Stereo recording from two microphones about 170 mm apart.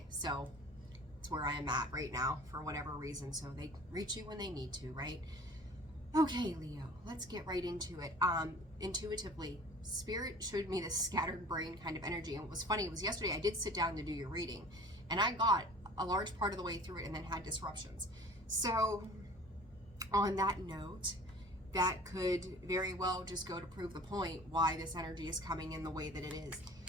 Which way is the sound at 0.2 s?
25° right (ahead or behind).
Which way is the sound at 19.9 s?
20° right (ahead or behind).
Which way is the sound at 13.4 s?
25° right (ahead or behind).